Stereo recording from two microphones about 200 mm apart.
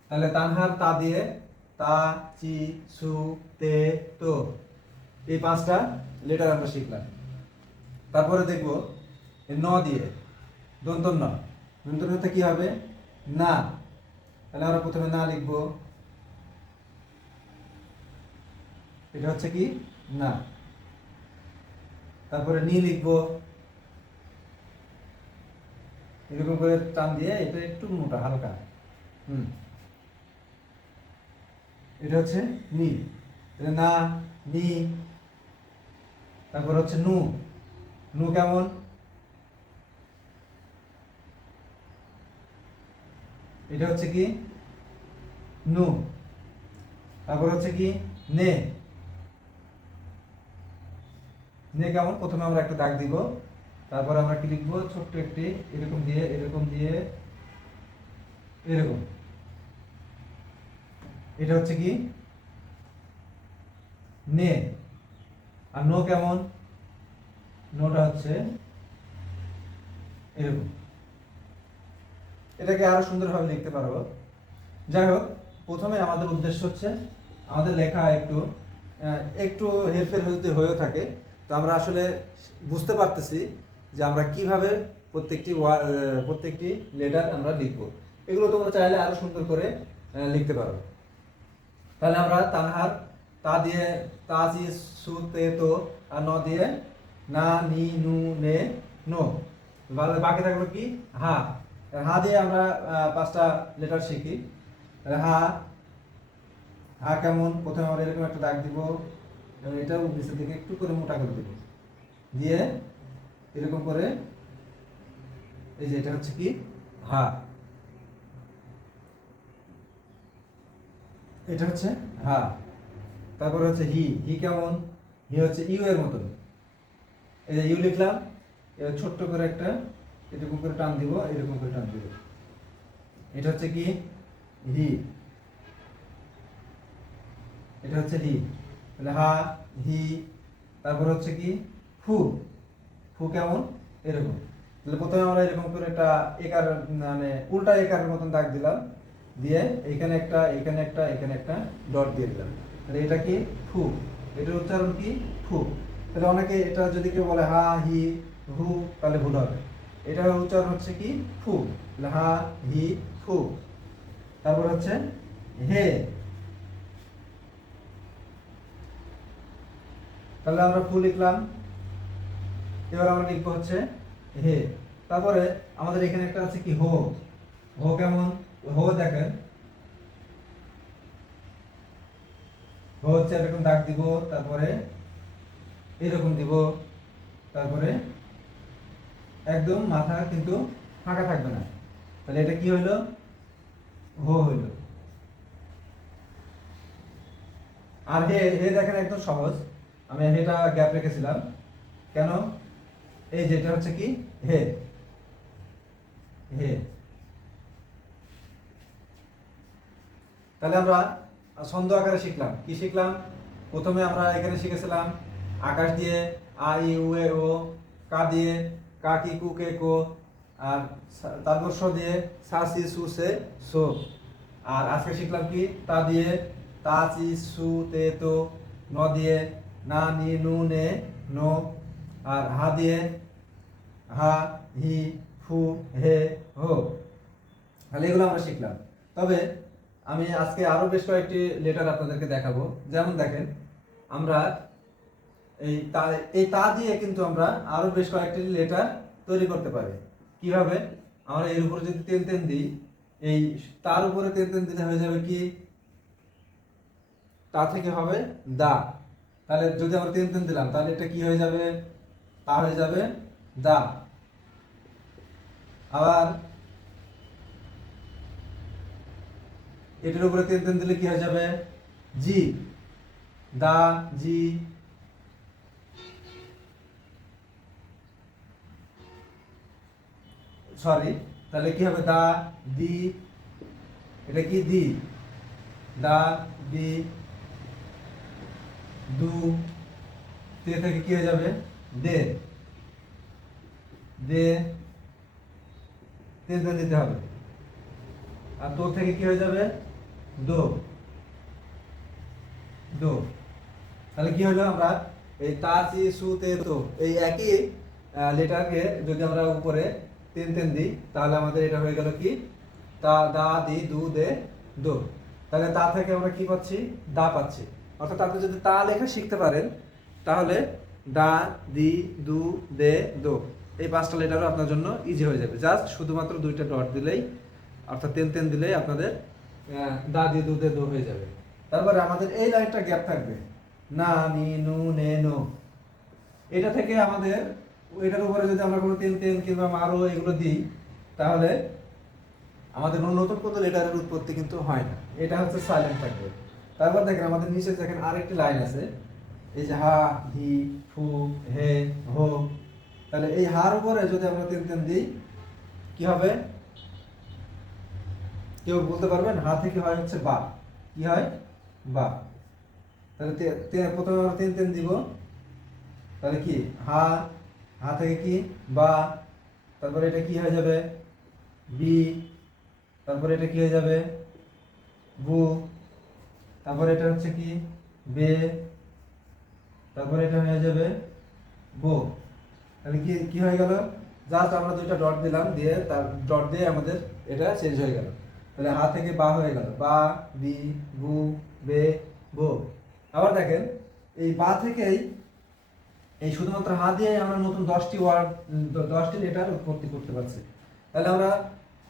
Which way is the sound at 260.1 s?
15° right (ahead or behind).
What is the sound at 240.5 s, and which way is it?
Speech, 10° right (ahead or behind).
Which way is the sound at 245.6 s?
15° right (ahead or behind).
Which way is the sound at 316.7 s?
15° right (ahead or behind).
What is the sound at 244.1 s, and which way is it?
Speech, 10° right (ahead or behind).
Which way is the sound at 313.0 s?
10° right (ahead or behind).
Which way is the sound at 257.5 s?
20° right (ahead or behind).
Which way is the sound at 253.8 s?
10° right (ahead or behind).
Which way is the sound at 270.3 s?
15° right (ahead or behind).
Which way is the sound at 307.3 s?
15° right (ahead or behind).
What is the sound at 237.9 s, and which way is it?
A man's voice, 15° right (ahead or behind).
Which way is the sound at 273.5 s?
15° right (ahead or behind).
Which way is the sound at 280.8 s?
15° right (ahead or behind).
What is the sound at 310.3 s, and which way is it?
Speech, 10° right (ahead or behind).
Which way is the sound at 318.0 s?
20° right (ahead or behind).